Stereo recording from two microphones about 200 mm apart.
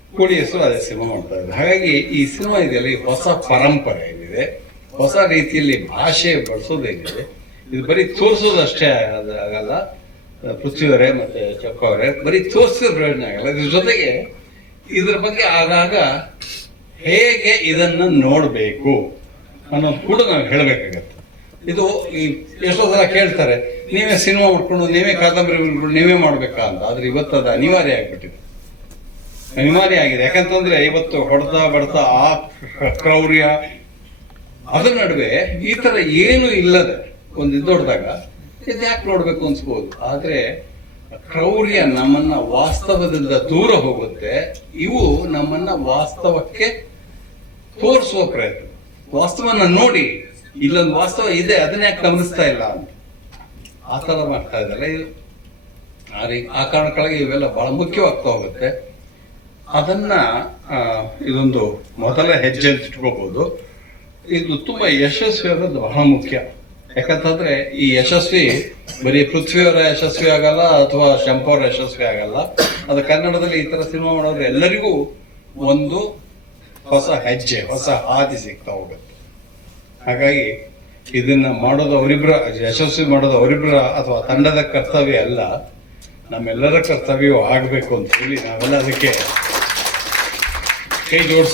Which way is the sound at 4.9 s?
60° left (ahead or behind).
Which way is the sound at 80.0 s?
55° left (ahead or behind).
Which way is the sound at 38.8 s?
55° left (ahead or behind).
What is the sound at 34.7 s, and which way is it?
A man's voice, 60° left (ahead or behind).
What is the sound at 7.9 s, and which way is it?
A man's voice, 55° left (ahead or behind).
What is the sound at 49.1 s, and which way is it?
A man's voice, 60° left (ahead or behind).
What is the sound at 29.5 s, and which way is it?
A man's voice, 55° left (ahead or behind).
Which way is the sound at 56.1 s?
55° left (ahead or behind).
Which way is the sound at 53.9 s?
60° left (ahead or behind).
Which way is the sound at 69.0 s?
60° left (ahead or behind).